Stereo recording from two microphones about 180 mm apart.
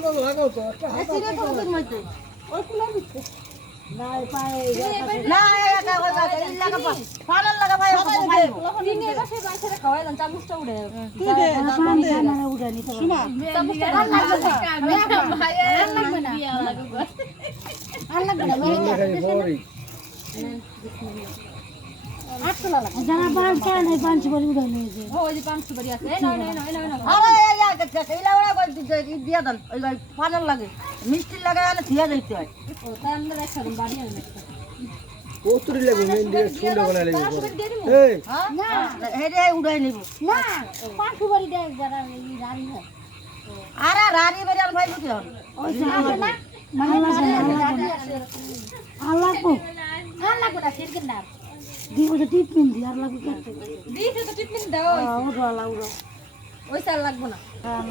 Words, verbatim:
লাগাও তো একটা হাত আছে মধ্যে ওই ফুলের ভিতরে না পায় না এটা কথা এই লাগা ফানাল লাগা ভাই ভাই তিন এর পাশে বাইরে খাওয়াই দেন চামচটা উড়ে কি দে পানি না উড়ে নিতে শুনা চামচটা ভাল লাগবে না ভাই আর লাগবে না আর লাগবে না বড়ি আটশো লাগা যারা বাল কেন এই পাঁচশো বড়ি উড়ে নিয়েছে ও ওই যে পাঁচশো বড়ি আছে না না না না আরে এই আগে এইলা ওরা কই দিয়া দেন ওই ভাই ফানাল লাগে মিষ্টি লাগা না দিয়া দিতে হয় ও তাই আমরা রাখলাম বাড়ি আনলে কোতরি লাগবে মেন দিয়ে সুন্দর বানা লাগবে এই না হেরে উড়াই নিব না পাঁচশো বড়ি দেখ যারা এই রানী হয় আরে রানী বেরাল ভাই বুঝি হন ওই আছে না মানে আল্লাহ কো আল্লাহ কো না সিরকে না দিও তো টিপমিন দি আর লাগবে দিতে তো টিপমিন দাও ও ওরা ওরা ওই সাল লাগবে না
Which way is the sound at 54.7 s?
30° left (ahead or behind).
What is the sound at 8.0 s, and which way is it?
Speech, 40° left (ahead or behind).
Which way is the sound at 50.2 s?
35° left (ahead or behind).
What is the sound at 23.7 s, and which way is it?
Speech, 15° left (ahead or behind).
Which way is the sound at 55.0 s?
15° left (ahead or behind).